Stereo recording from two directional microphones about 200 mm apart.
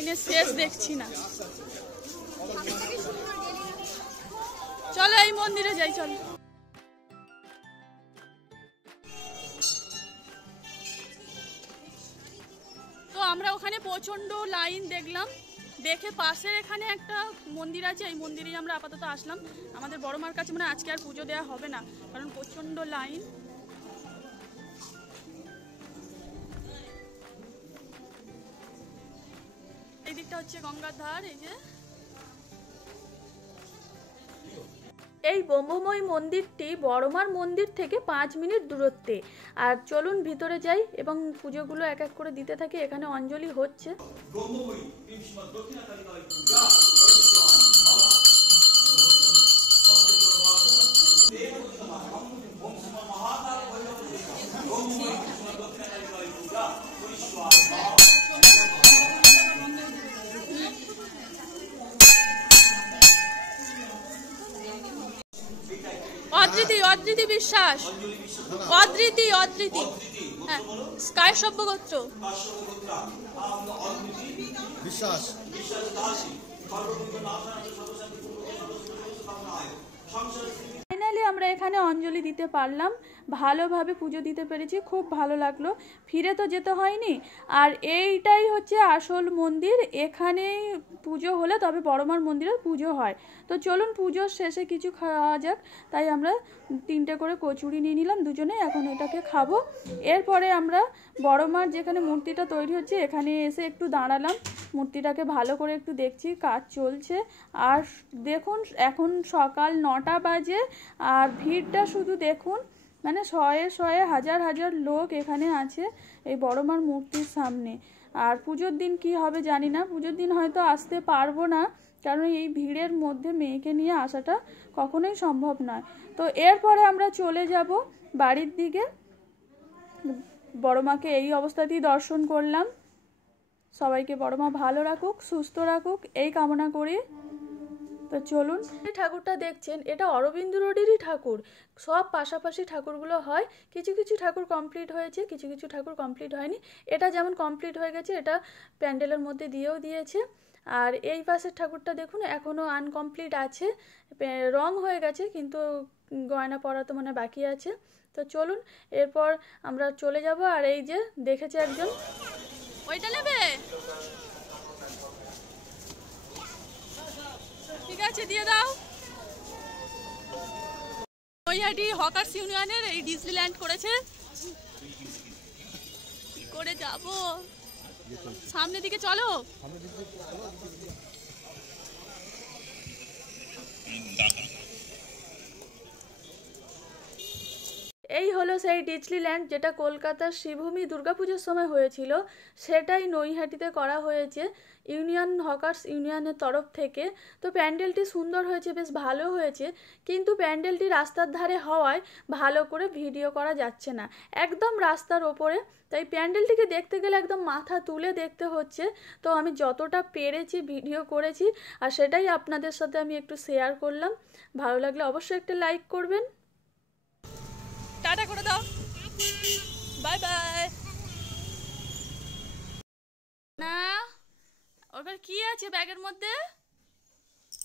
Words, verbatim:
শেষ দেখছি না। চলো এই মন্দিরে যাই, চলো। তো আমরা ওখানে প্রচন্ড লাইন দেখলাম, দেখে পাশের এখানে একটা মন্দির আছে, এই মন্দিরে আমরা আপাতত আসলাম। আমাদের বড় মার কাছে মানে আজকে আর পুজো দেওয়া হবে না, কারণ প্রচন্ড লাইন। এই দিকটা হচ্ছে গঙ্গার ধার। এই যে এই ব্রহ্মময় মন্দিরটি বড়মার মন্দির থেকে পাঁচ মিনিট দূরত্বে। আর চলুন ভিতরে যাই এবং পুজোগুলো এক এক করে দিতে থাকি। এখানে অঞ্জলি হচ্ছে। অদ্রিতি অদ্রিতি বিশ্বাস অদ্রিতি অদ্রিতি হ্যাঁ স্কাই সব্যগোত্র বিশ্বাস ফাইনালি আমরা এখানে অঞ্জলি দিতে পারলাম, ভালোভাবে পুজো দিতে পেরেছি, খুব ভালো লাগলো। ফিরে তো যেতে হয়নি। আর এইটাই হচ্ছে আসল মন্দির, এখানেই পুজো হলে তবে বড়মার মন্দিরে পুজো হয়। তো চলুন পুজোর শেষে কিছু খাওয়া যাক। তাই আমরা তিনটে করে কচুরি নিয়ে নিলাম দুজনে, এখন এটাকে খাবো। এরপরে আমরা বড়মার যেখানে মূর্তিটা তৈরি হচ্ছে এখানে এসে একটু দাঁড়ালাম, মূর্তিটাকে ভালো করে একটু দেখছি, কাজ চলছে। আর দেখুন এখন সকাল নটা বাজে, আর ভিড়টা শুধু দেখুন, মানে শয়ে শয়ে হাজার হাজার লোক এখানে আছে এই বড়মার মূর্তির সামনে। আর পুজোর দিন কি হবে জানি না, পুজোর দিন হয়তো আসতে পারবো না, কারণ এই ভিড়ের মধ্যে মেয়েকে নিয়ে আসাটা কখনোই সম্ভব নয়। তো এরপরে আমরা চলে যাব বাড়ির দিকে। বড়মাকে এই অবস্থাতেই দর্শন করলাম। সবাইকে বড়মা ভালো রাখুক, সুস্থ রাখুক এই কামনা করি। তো চলুন, এই ঠাকুরটা দেখছেন এটা অরবিন্দ রোডেরই ঠাকুর। সব পাশাপাশি ঠাকুরগুলো হয়, কিছু কিছু ঠাকুর কমপ্লিট হয়েছে, কিছু কিছু ঠাকুর কমপ্লিট হয়নি। এটা যেমন কমপ্লিট হয়ে গেছে, এটা প্যান্ডেলের মধ্যে দিয়েও দিয়েছে। আর এই পাশের ঠাকুরটা দেখুন এখনও আনকমপ্লিট আছে, রং হয়ে গেছে কিন্তু গয়না পরা তো মানে বাকি আছে। তো চলুন এরপর আমরা চলে যাব। আর এই যে দেখেছে একজন, ওইটা নেবে, ঠিক আছে দিয়ে দাও। নৈহাটি হকার্স ইউনিয়নের এই ডিজনিল্যান্ড করেছে, কি করে যাব? সামনের দিকে চলো। এই হলো সেই ডিজনিল্যান্ড যেটা কলকাতার শ্রীভূমি দুর্গাপুজোর সময় হয়েছিল, সেটাই নৈহাটিতে করা হয়েছে ইউনিয়ন হকার্স ইউনিয়নের তরফ থেকে। তো প্যান্ডেলটি সুন্দর হয়েছে, বেশ ভালো হয়েছে, কিন্তু প্যান্ডেলটি রাস্তার ধারে হওয়ায় ভালো করে ভিডিও করা যাচ্ছে না, একদম রাস্তার ওপরে। তাই প্যান্ডেলটিকে দেখতে গেলে একদম মাথা তুলে দেখতে হচ্ছে। তো আমি যতটা পেরেছি ভিডিও করেছি, আর সেটাই আপনাদের সাথে আমি একটু শেয়ার করলাম। ভালো লাগলে অবশ্যই একটা লাইক করবেন। টাটা করে দাও, বাই বাই। না ওখানে কি আছে ব্যাগের মধ্যে?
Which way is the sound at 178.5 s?
5° left (ahead or behind).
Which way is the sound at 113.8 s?
10° right (ahead or behind).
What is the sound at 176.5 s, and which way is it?
A woman's voice, 5° left (ahead or behind).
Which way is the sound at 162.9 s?
Centre (ahead or behind).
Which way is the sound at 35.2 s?
Centre (ahead or behind).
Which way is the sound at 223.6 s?
5° right (ahead or behind).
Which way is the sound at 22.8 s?
Centre (ahead or behind).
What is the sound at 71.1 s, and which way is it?
A woman's voice, 10° right (ahead or behind).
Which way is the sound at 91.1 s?
5° right (ahead or behind).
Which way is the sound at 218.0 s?
Centre (ahead or behind).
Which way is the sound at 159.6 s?
Centre (ahead or behind).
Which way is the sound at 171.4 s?
Centre (ahead or behind).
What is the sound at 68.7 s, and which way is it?
A woman's voice, 10° right (ahead or behind).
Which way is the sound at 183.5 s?
55° right (ahead or behind).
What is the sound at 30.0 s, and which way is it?
A woman's voice, centre (ahead or behind).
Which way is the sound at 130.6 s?
10° right (ahead or behind).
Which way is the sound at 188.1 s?
Centre (ahead or behind).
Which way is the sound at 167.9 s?
Centre (ahead or behind).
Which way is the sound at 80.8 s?
5° right (ahead or behind).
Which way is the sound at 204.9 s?
Centre (ahead or behind).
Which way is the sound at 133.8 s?
10° right (ahead or behind).